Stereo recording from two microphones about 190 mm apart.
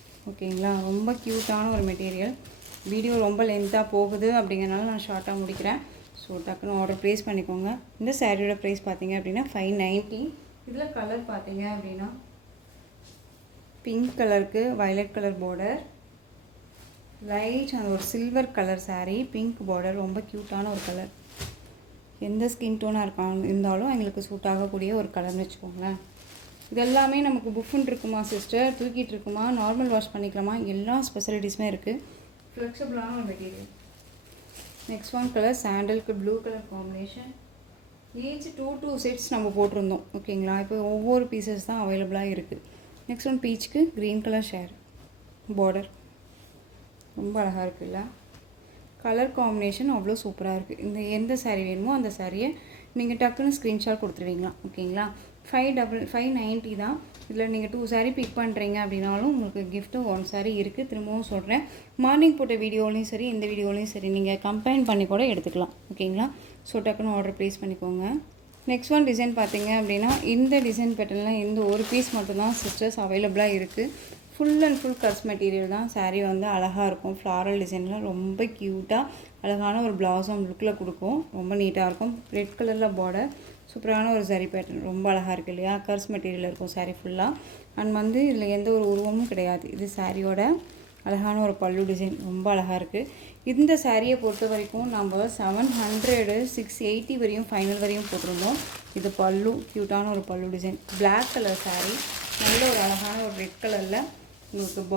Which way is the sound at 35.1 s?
55° right (ahead or behind).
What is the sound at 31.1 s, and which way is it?
Speech, 40° right (ahead or behind).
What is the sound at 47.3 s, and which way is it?
A woman's voice, 55° right (ahead or behind).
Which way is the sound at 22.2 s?
40° right (ahead or behind).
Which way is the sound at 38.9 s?
60° right (ahead or behind).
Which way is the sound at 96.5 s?
55° right (ahead or behind).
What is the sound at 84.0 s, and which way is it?
A woman's voice, 50° right (ahead or behind).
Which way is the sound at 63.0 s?
45° right (ahead or behind).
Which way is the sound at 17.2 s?
60° right (ahead or behind).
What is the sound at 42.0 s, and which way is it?
Speech, 45° right (ahead or behind).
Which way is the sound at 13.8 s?
50° right (ahead or behind).